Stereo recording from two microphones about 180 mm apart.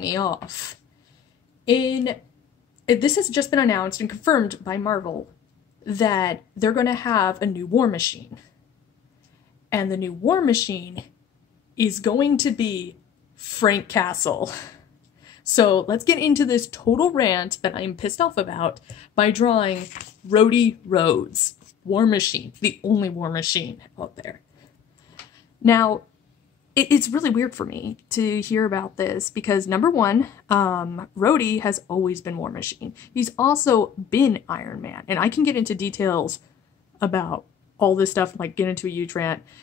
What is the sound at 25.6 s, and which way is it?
Speech, 15° left (ahead or behind).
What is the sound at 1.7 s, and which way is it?
Speech, 25° left (ahead or behind).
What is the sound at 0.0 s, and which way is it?
Speech, 20° left (ahead or behind).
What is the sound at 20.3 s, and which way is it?
Speech, 25° left (ahead or behind).